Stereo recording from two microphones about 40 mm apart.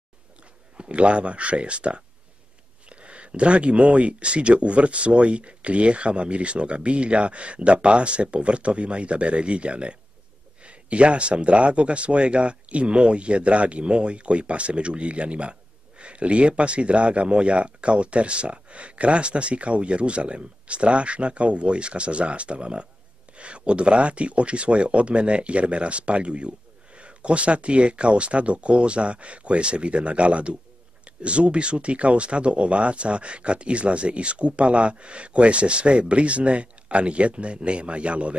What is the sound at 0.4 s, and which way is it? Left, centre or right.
Speech, right.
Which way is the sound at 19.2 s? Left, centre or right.
Right.